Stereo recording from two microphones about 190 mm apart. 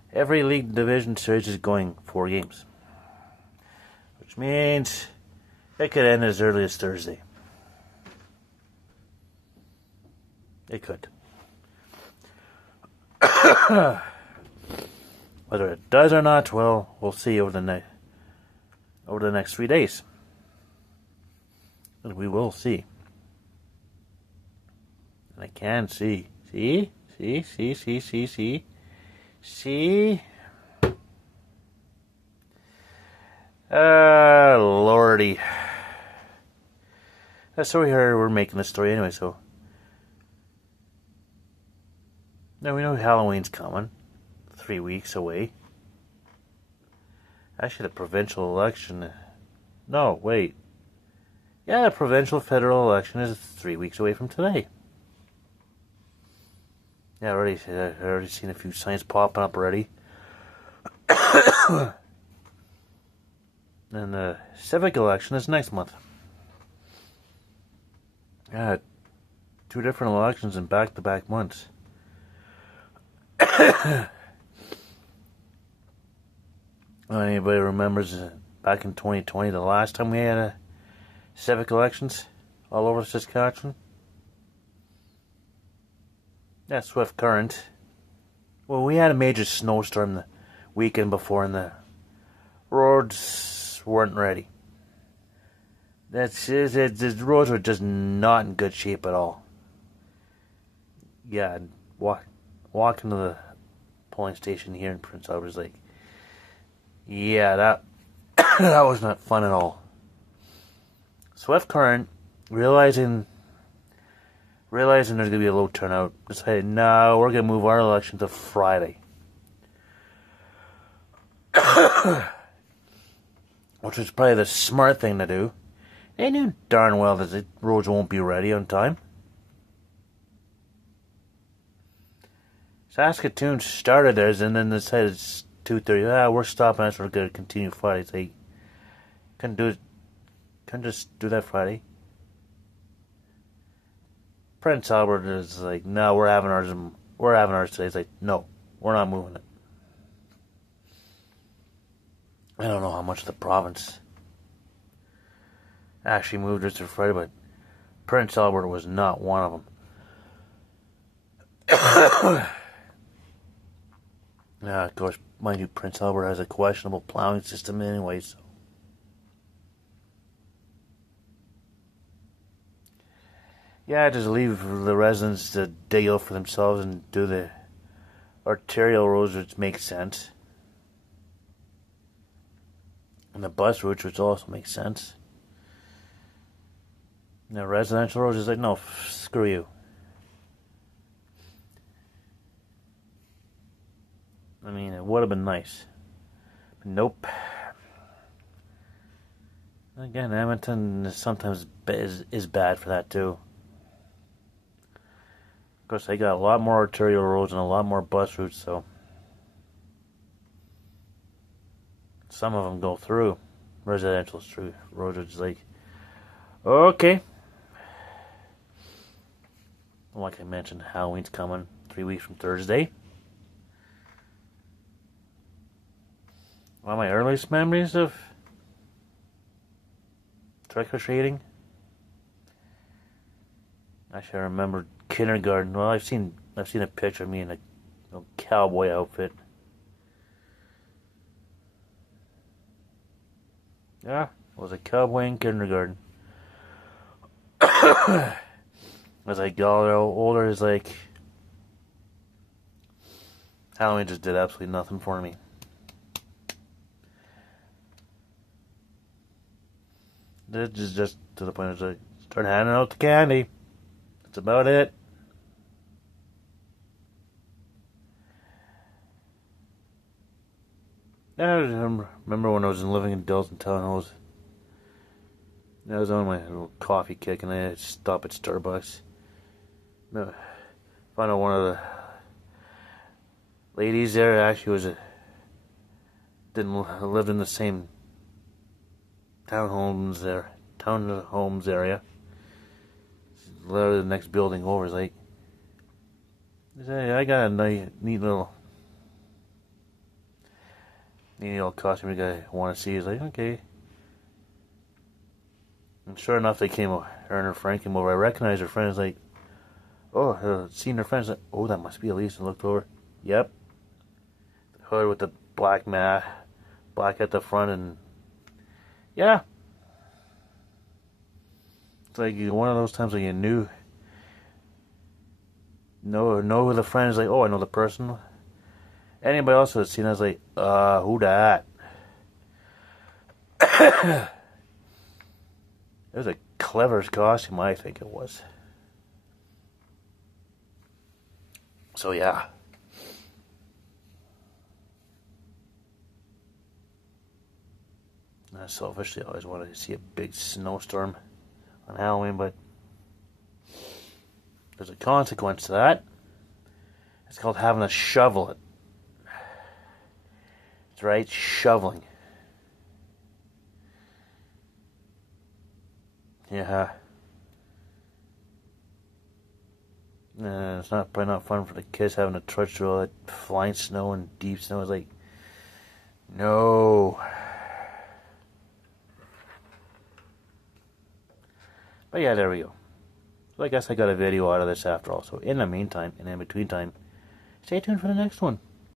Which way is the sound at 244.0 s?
5° right (ahead or behind).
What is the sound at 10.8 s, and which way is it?
Speech, 5° right (ahead or behind).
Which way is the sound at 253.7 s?
Centre (ahead or behind).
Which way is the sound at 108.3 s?
15° left (ahead or behind).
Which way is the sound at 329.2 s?
Centre (ahead or behind).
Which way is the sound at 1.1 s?
Centre (ahead or behind).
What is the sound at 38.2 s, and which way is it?
Speech, 15° left (ahead or behind).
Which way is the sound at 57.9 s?
10° right (ahead or behind).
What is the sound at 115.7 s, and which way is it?
Speech, centre (ahead or behind).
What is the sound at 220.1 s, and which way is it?
Speech, centre (ahead or behind).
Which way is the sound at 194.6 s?
Centre (ahead or behind).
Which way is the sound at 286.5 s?
Centre (ahead or behind).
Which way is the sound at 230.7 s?
Centre (ahead or behind).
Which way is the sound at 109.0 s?
Centre (ahead or behind).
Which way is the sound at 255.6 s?
50° left (ahead or behind).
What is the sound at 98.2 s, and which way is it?
A man's voice, centre (ahead or behind).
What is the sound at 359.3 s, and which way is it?
Snort, centre (ahead or behind).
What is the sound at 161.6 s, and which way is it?
Throat clearing, 20° left (ahead or behind).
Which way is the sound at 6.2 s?
15° left (ahead or behind).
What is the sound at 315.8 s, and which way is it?
Speech, 5° right (ahead or behind).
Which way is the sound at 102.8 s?
Centre (ahead or behind).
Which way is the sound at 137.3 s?
Centre (ahead or behind).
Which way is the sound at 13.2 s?
20° left (ahead or behind).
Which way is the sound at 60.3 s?
15° left (ahead or behind).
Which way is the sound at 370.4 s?
Centre (ahead or behind).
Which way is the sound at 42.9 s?
20° left (ahead or behind).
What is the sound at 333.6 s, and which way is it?
Throat clearing, centre (ahead or behind).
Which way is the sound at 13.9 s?
5° right (ahead or behind).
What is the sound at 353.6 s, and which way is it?
Snort, 5° right (ahead or behind).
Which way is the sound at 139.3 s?
Centre (ahead or behind).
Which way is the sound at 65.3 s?
Centre (ahead or behind).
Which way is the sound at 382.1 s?
Centre (ahead or behind).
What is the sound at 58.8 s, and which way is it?
Speech, centre (ahead or behind).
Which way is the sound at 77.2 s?
Centre (ahead or behind).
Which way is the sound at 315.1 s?
20° left (ahead or behind).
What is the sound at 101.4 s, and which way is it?
A man's voice, 5° right (ahead or behind).